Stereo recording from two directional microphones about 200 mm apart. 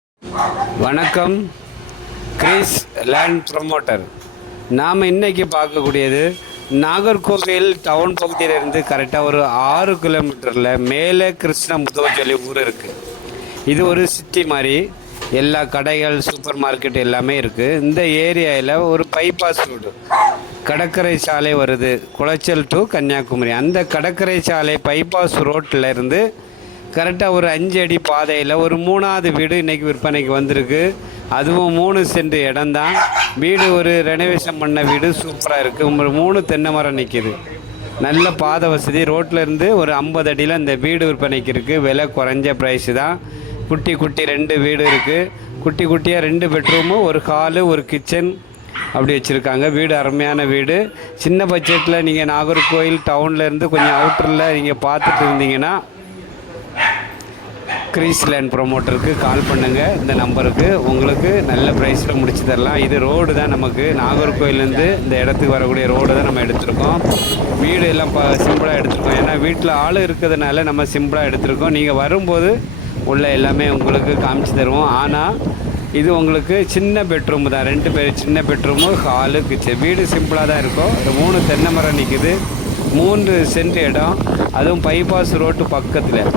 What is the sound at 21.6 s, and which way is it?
Speech, 55° left (ahead or behind).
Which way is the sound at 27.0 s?
45° left (ahead or behind).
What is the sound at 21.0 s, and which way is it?
A man's voice, 55° left (ahead or behind).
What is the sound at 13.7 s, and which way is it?
A man's voice, 55° left (ahead or behind).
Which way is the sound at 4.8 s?
50° left (ahead or behind).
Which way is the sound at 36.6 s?
45° left (ahead or behind).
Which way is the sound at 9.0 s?
55° left (ahead or behind).